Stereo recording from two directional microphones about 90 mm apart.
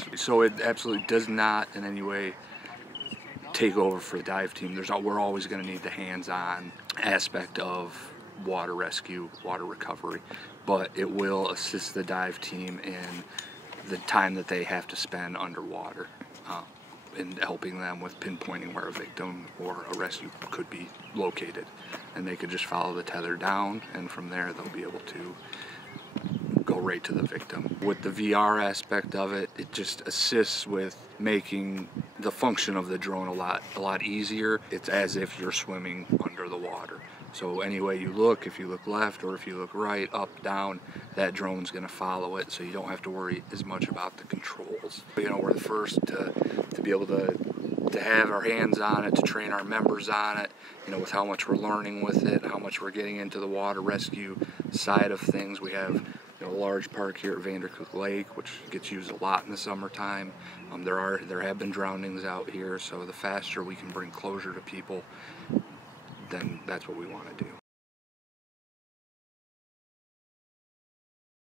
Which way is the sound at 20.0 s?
5° right (ahead or behind).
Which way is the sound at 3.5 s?
5° right (ahead or behind).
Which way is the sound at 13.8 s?
5° right (ahead or behind).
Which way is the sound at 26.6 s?
5° right (ahead or behind).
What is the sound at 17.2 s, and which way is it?
Speech, 5° right (ahead or behind).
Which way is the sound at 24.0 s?
5° right (ahead or behind).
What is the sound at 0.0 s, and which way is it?
Speech, 5° right (ahead or behind).